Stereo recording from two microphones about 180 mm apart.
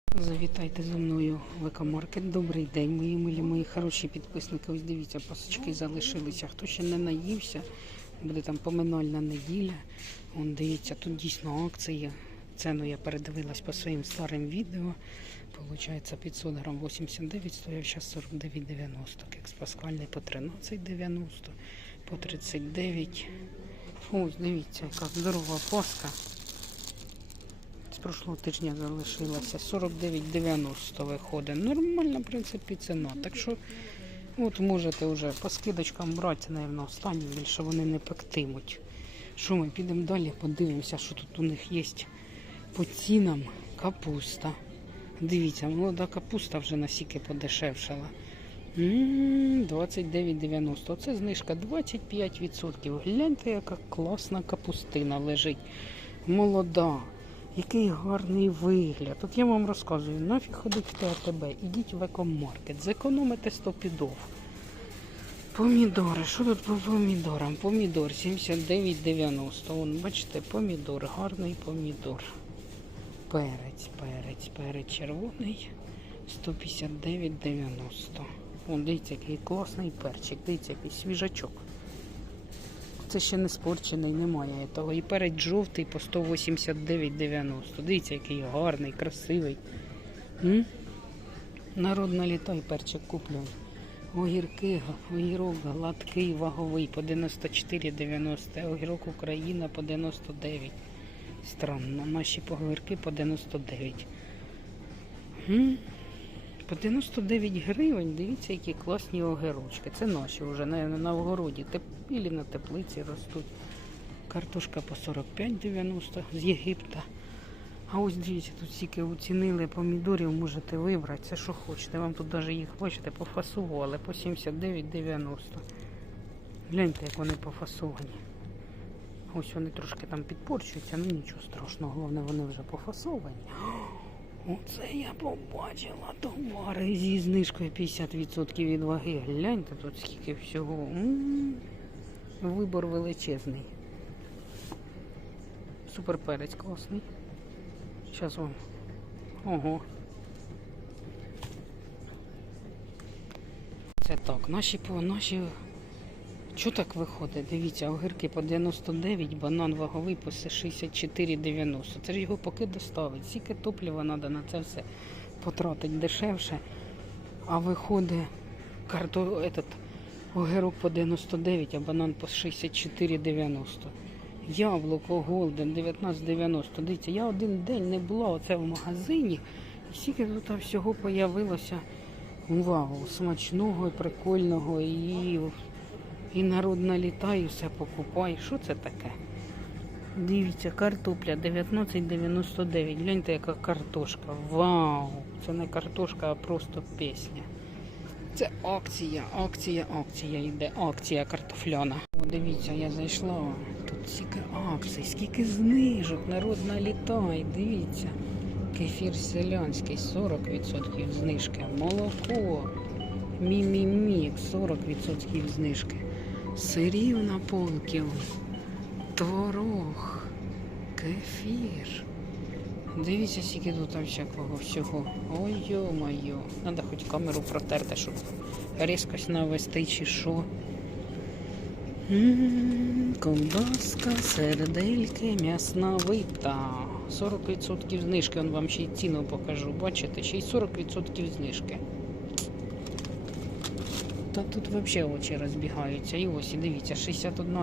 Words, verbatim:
Завітайте зі мною в екомаркет. Добрий день, мої милі, мої хороші підписники. Ось дивіться, пасочки залишилися. Хто ще не наївся, буде там поминальна неділя. Вон, дивіться, тут дійсно акція. Ціну я передивилась по своїм старим відео. Получається п'ятсот грам вісімдесят дев'ять, стояв зараз сорок дев'ять дев'яносто. Кекс паскальний по тринадцять дев'яносто, по тридцять дев'ять. Ось, дивіться, яка здорова паска. З прошлого тижня залишилася. сорок дев'ять дев'яносто виходить. Нормальна, в принципі, ціна. Так що, от можете вже по скидочкам брати, мабуть, останні, більше вони не пектимуть. Що ми підемо далі, подивимося, що тут у них є по цінам. Капуста. Дивіться, молода капуста вже насіки подешевшала. двадцять дев'ять дев'яносто. Оце знижка двадцять п'ять відсотків. Гляньте, яка класна капустина лежить. Молода. Який гарний вигляд. От я вам розказую, нафіг ходить в ТРТБ. Ідіть в екомаркет. Зекономите сто підов. Помідори. Що тут по помідорам? Помідор сімдесят дев'ять дев'яносто. Вон, бачите, помідор. Гарний помідор. Перець, перець, перець червоний. сто п'ятдесят дев'ять дев'яносто. Вон, дивіться, який класний перчик. Дивіться, який свіжачок. Це ще не спорчений, немає того. І перець жовтий по сто вісімдесят дев'ять дев'яносто. Дивіться, який гарний, красивий. М? Народ, налітай, перчик купляй. Огірки, огірок гладкий, ваговий по дев'яносто чотири дев'яносто. Огірок Україна по дев'яносто дев'ять. Странно, наші огірки по дев'яносто дев'ять. М? По дев'яносто дев'ять гривень, дивіться, які класні огірочки. Це наші вже, мабуть, на огороді, теп... або на теплиці ростуть. Картошка по сорок п'ять дев'яносто з Єгипта. А ось дивіться, тут стільки оцінили помідорів, можете вибрати, це що хочете. Вам тут навіть їх, бачите, пофасували по сімдесят дев'ять дев'яносто. Гляньте, як вони пофасовані. Ось вони трошки там підпорчуються, ну нічого страшного, головне, вони вже пофасовані. Оце я побачила товари зі знижкою п'ятдесят відсотків від ваги. Гляньте тут скільки всього. М-м-м. Вибор величезний. Супер перець класний. Зараз вам. Ого. Це так, наші по наші. Що так виходить? Дивіться, огірки по дев'яносто дев'ять, банан ваговий по шістдесят чотири дев'яносто. Це ж його поки доставить. Скільки топлива треба на це все потратити дешевше. А виходить карто, этот, огірок по дев'яносто дев'ять, а банан по шістдесят чотири дев'яносто. Яблуко Голден дев'ятнадцять дев'яносто. Дивіться, я один день не була оце в магазині. І скільки тут всього появилося. Вау, смачного і прикольного. І... І народ налітає, все покупає. Що це таке? Дивіться, картопля дев'ятнадцять дев'яносто дев'ять. Гляньте, яка картошка. Вау! Це не картошка, а просто пісня. Це акція, акція, акція йде. Акція картофляна. О, дивіться, я зайшла. Тут стільки акцій, скільки знижок. Народ налітає, дивіться. Кефір селянський, сорок відсотків знижки. Молоко. Мі-мі-мік, сорок відсотків знижки. Сирів на полків, творог, кефір. Дивіться, скільки тут всякого всього. Ой, йо-моє. Треба хоч камеру протерти, щоб різкость навести чи що. М-м-м, ковбаска, сердельки, м'ясна випта. сорок відсотків знижки, я вам ще й ціну покажу. Бачите, ще й сорок відсотків знижки. Та тут взагалі очі розбігаються. І ось, і дивіться, шістдесят одна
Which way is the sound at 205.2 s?
10° left (ahead or behind).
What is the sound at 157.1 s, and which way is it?
Speech, centre (ahead or behind).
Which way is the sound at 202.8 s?
5° left (ahead or behind).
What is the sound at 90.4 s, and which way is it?
Speech, 20° left (ahead or behind).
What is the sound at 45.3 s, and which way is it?
Speech, 15° left (ahead or behind).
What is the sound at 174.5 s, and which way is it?
Speech, 10° left (ahead or behind).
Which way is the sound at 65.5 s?
5° left (ahead or behind).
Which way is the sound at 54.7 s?
30° left (ahead or behind).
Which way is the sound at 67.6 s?
5° left (ahead or behind).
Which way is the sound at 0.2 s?
10° left (ahead or behind).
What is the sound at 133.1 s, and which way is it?
Speech, 5° left (ahead or behind).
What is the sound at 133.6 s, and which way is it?
Gasp, 10° left (ahead or behind).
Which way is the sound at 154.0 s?
Centre (ahead or behind).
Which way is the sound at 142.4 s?
5° left (ahead or behind).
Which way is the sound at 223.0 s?
5° left (ahead or behind).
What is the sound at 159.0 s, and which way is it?
Speech, 5° left (ahead or behind).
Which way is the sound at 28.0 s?
15° left (ahead or behind).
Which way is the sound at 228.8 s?
5° left (ahead or behind).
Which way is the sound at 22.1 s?
10° left (ahead or behind).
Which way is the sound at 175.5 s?
10° left (ahead or behind).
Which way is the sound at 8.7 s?
10° left (ahead or behind).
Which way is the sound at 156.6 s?
15° left (ahead or behind).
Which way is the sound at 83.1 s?
20° left (ahead or behind).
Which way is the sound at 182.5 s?
20° left (ahead or behind).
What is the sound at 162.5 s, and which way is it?
Speech, 15° left (ahead or behind).